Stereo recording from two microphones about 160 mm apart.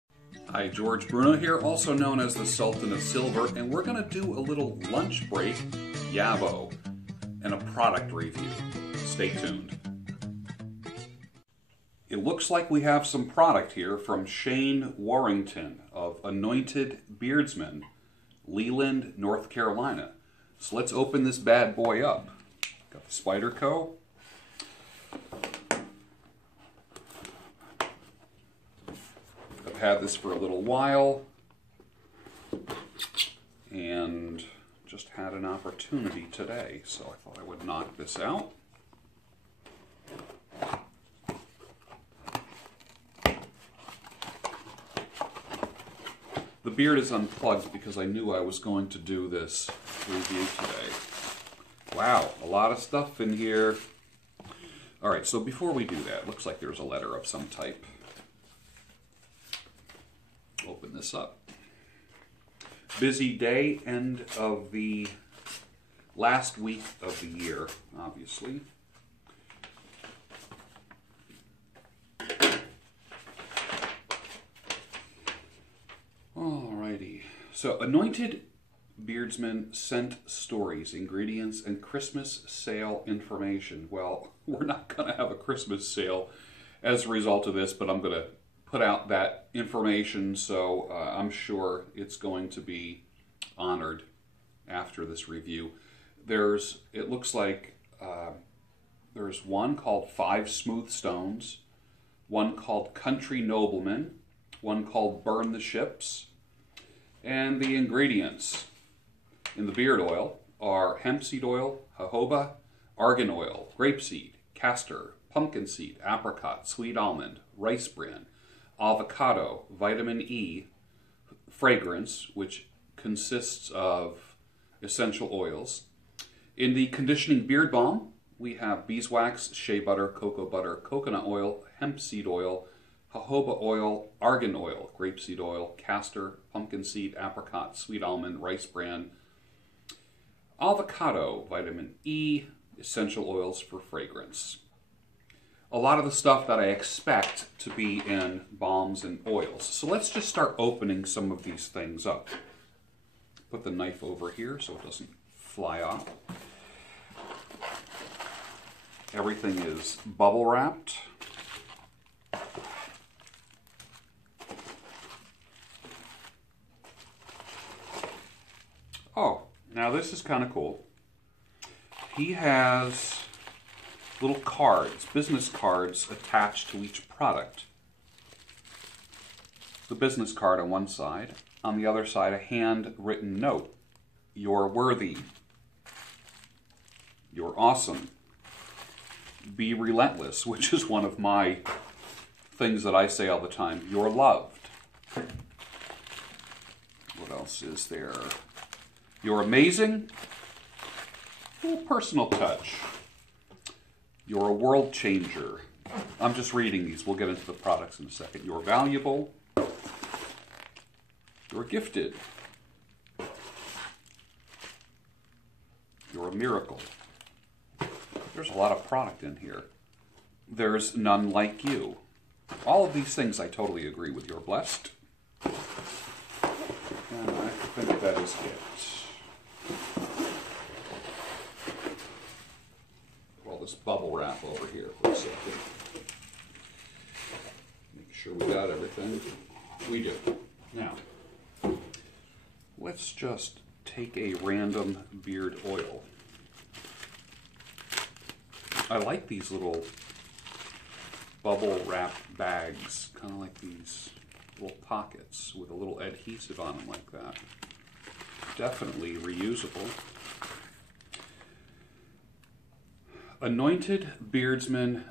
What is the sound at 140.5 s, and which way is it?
Speech, centre (ahead or behind).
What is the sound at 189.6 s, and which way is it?
Speech, centre (ahead or behind).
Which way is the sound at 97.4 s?
Centre (ahead or behind).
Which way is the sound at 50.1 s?
5° left (ahead or behind).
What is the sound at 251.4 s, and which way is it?
Speech, centre (ahead or behind).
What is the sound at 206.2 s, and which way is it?
Speech, 15° right (ahead or behind).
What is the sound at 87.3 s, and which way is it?
Speech, centre (ahead or behind).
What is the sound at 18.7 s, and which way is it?
Speech, 5° left (ahead or behind).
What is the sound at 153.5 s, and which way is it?
Speech, 15° left (ahead or behind).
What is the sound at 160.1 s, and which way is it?
Speech, 10° left (ahead or behind).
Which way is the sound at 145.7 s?
5° right (ahead or behind).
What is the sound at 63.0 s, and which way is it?
Speech, 5° left (ahead or behind).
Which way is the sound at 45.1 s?
10° left (ahead or behind).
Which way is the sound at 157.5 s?
10° right (ahead or behind).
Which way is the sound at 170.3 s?
5° right (ahead or behind).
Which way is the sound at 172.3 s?
10° left (ahead or behind).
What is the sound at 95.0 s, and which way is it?
Speech, 5° right (ahead or behind).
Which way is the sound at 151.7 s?
10° left (ahead or behind).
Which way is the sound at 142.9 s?
5° right (ahead or behind).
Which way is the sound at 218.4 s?
5° right (ahead or behind).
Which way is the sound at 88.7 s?
Centre (ahead or behind).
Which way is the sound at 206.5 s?
5° left (ahead or behind).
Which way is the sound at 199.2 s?
Centre (ahead or behind).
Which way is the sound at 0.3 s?
Centre (ahead or behind).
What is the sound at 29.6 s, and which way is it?
Speech, 15° left (ahead or behind).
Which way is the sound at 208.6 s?
5° right (ahead or behind).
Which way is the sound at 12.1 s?
10° left (ahead or behind).